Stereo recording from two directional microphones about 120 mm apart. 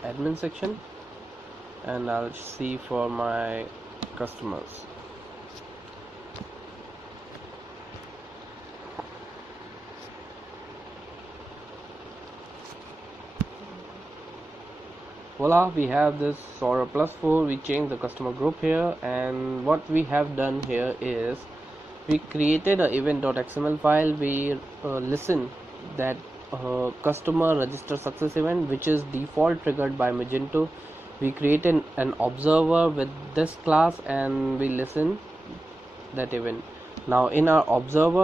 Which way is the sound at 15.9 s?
10° right (ahead or behind).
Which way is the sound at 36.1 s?
15° right (ahead or behind).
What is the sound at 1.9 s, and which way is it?
Speech, 10° right (ahead or behind).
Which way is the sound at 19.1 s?
15° right (ahead or behind).